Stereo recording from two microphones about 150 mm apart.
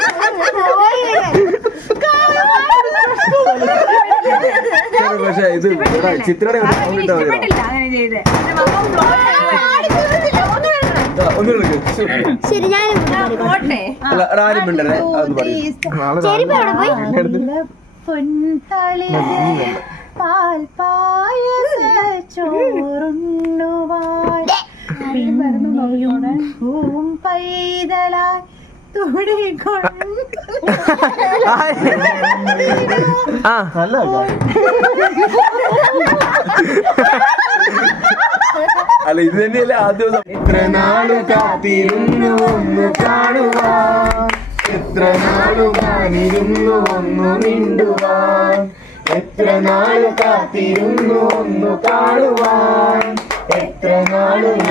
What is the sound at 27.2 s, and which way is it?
Child singing, 25° right (ahead or behind).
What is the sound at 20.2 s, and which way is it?
Female singing, 25° right (ahead or behind).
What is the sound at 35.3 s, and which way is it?
Snicker, 25° right (ahead or behind).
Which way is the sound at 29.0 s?
20° right (ahead or behind).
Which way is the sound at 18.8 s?
25° right (ahead or behind).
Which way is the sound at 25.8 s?
20° right (ahead or behind).